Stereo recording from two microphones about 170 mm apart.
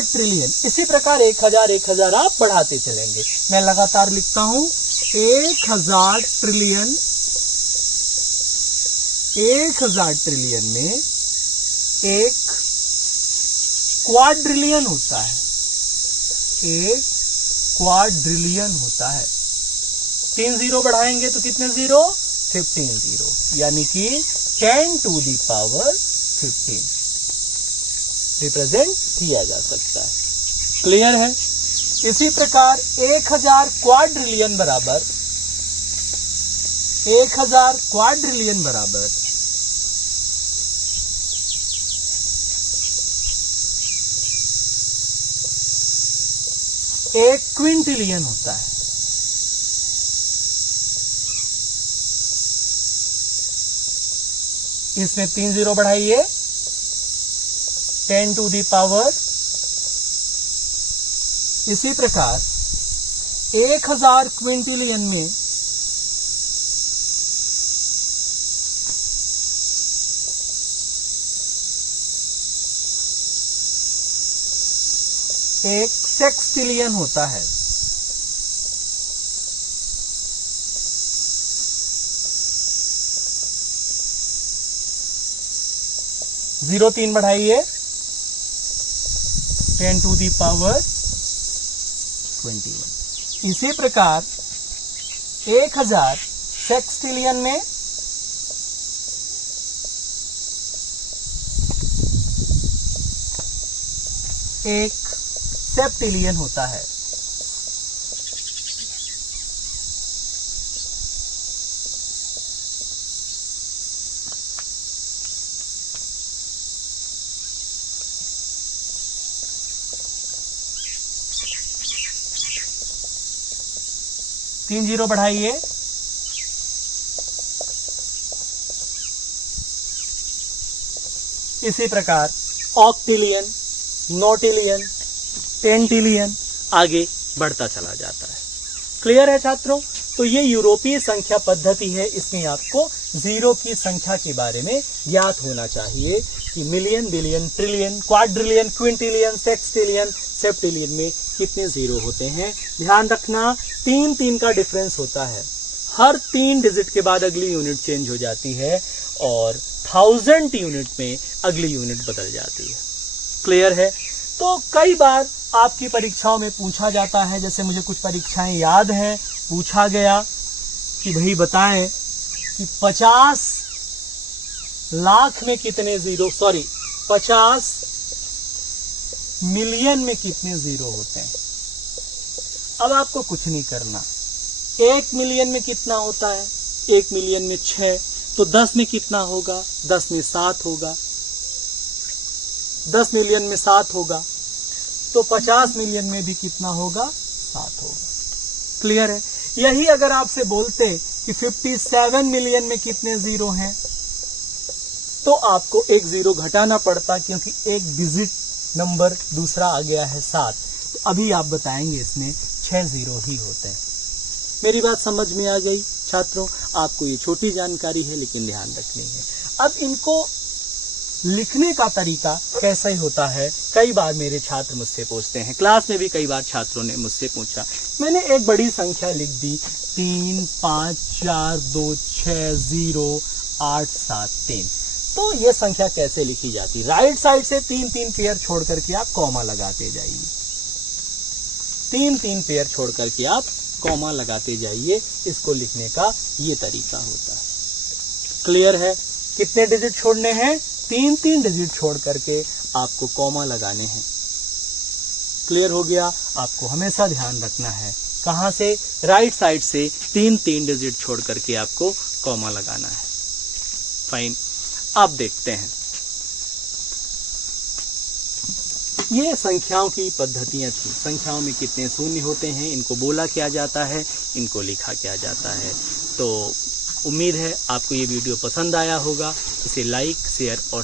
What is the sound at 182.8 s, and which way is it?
Cricket, 15° right (ahead or behind).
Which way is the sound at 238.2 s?
15° right (ahead or behind).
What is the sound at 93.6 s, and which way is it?
Speech, 20° right (ahead or behind).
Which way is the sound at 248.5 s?
25° right (ahead or behind).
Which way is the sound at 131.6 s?
15° right (ahead or behind).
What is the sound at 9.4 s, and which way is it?
Speech, 20° right (ahead or behind).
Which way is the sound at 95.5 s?
20° right (ahead or behind).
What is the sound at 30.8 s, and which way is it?
Cricket, 30° right (ahead or behind).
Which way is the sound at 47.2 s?
20° right (ahead or behind).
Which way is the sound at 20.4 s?
10° right (ahead or behind).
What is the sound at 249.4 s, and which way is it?
Cricket, 20° right (ahead or behind).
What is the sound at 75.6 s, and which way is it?
Cricket, 15° right (ahead or behind).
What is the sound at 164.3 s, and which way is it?
Cricket, centre (ahead or behind).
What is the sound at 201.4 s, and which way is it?
Cricket, 20° right (ahead or behind).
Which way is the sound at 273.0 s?
5° left (ahead or behind).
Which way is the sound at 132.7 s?
25° right (ahead or behind).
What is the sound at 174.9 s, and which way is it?
Cricket, 20° right (ahead or behind).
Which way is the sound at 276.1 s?
Centre (ahead or behind).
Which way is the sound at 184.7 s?
25° right (ahead or behind).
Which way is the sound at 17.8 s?
15° right (ahead or behind).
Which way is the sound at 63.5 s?
20° right (ahead or behind).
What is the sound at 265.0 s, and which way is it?
Cricket, centre (ahead or behind).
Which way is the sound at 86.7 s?
10° right (ahead or behind).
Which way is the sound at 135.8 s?
15° right (ahead or behind).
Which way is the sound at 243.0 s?
30° right (ahead or behind).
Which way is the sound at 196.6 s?
15° right (ahead or behind).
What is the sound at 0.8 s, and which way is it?
Speech, 25° right (ahead or behind).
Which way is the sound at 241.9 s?
15° right (ahead or behind).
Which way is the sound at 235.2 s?
20° right (ahead or behind).